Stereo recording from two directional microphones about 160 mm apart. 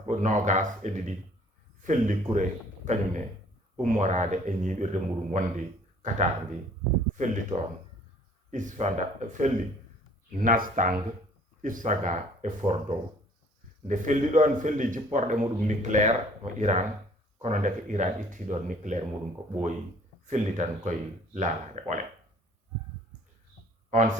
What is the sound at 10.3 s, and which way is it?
Speech, 60° right (ahead or behind).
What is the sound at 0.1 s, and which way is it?
Speech, 50° right (ahead or behind).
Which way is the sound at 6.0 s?
50° right (ahead or behind).